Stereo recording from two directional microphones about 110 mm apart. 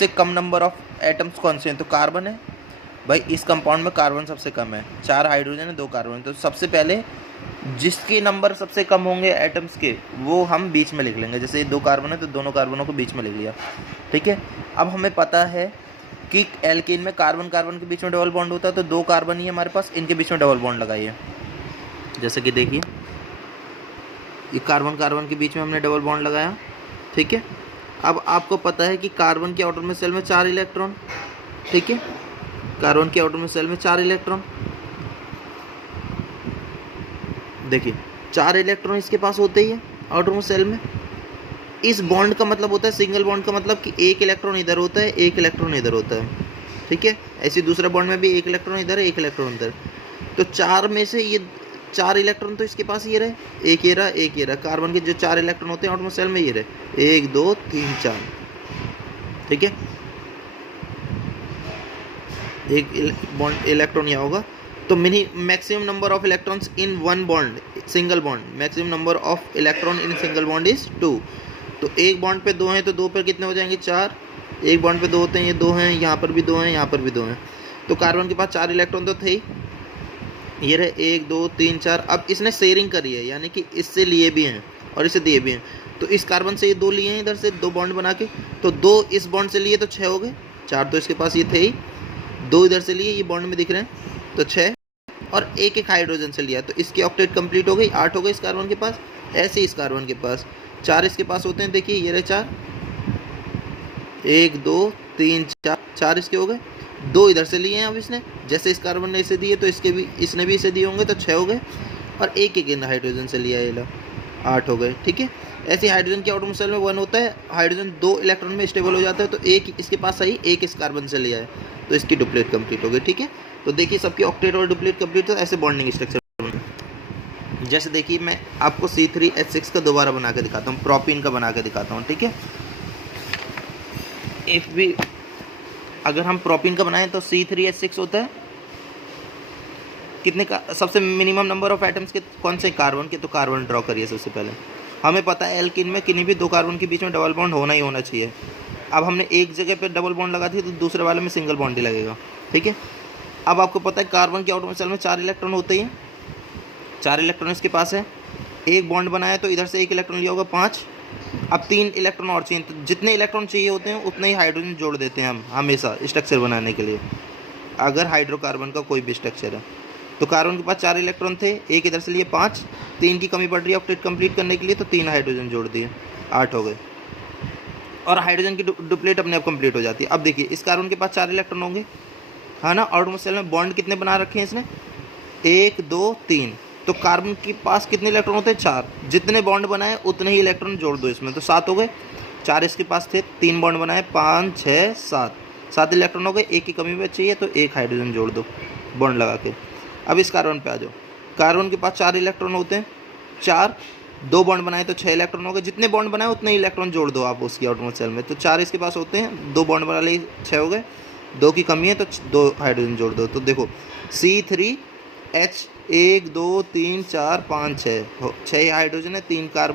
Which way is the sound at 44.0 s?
35° right (ahead or behind).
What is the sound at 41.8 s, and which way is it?
A man's voice, 35° right (ahead or behind).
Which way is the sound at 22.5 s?
40° right (ahead or behind).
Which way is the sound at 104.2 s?
40° right (ahead or behind).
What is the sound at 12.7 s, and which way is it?
Speech, 35° right (ahead or behind).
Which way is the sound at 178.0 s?
25° right (ahead or behind).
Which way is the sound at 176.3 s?
30° right (ahead or behind).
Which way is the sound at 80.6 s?
35° right (ahead or behind).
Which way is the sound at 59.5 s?
35° right (ahead or behind).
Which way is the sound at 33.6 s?
40° right (ahead or behind).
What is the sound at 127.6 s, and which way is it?
Speech, 30° right (ahead or behind).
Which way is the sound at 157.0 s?
30° right (ahead or behind).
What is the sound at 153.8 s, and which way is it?
Speech, 30° right (ahead or behind).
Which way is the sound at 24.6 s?
40° right (ahead or behind).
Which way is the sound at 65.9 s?
35° right (ahead or behind).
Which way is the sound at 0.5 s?
45° right (ahead or behind).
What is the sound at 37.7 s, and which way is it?
A man's voice, 40° right (ahead or behind).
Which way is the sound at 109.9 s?
40° right (ahead or behind).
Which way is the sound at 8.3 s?
25° right (ahead or behind).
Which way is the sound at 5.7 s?
55° right (ahead or behind).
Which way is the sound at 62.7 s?
35° right (ahead or behind).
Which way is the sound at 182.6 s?
25° right (ahead or behind).